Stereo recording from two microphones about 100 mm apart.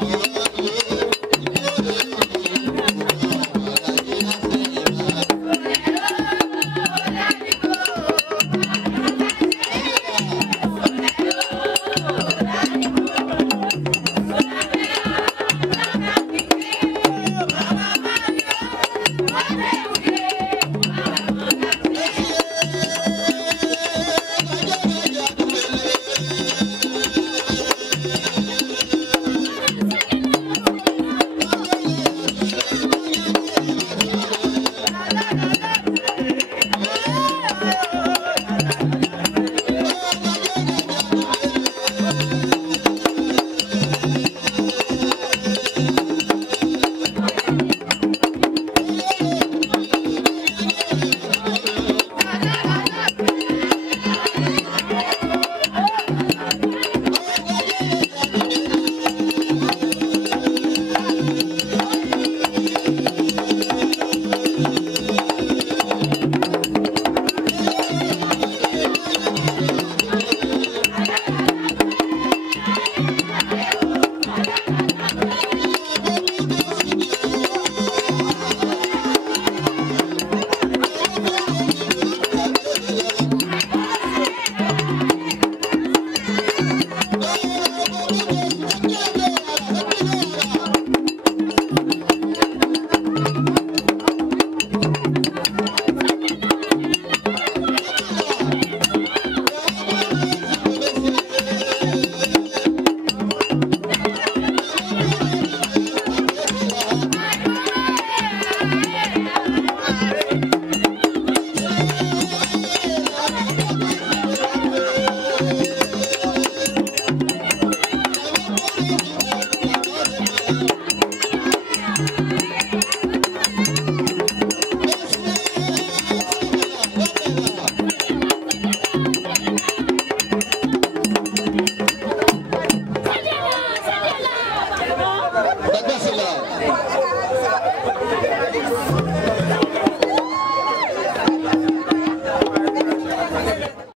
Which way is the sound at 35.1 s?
45° left (ahead or behind).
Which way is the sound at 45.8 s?
5° left (ahead or behind).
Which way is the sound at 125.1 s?
30° right (ahead or behind).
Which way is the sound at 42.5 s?
10° left (ahead or behind).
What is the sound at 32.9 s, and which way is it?
Music, 15° left (ahead or behind).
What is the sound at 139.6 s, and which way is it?
Music, 5° left (ahead or behind).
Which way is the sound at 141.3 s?
15° left (ahead or behind).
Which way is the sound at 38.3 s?
40° left (ahead or behind).